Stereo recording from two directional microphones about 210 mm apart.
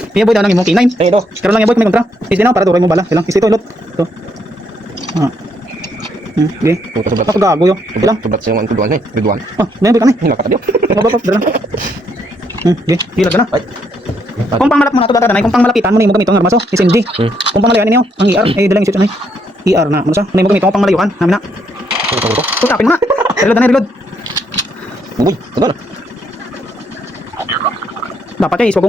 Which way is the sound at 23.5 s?
5° left (ahead or behind).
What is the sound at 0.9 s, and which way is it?
Speech, 30° right (ahead or behind).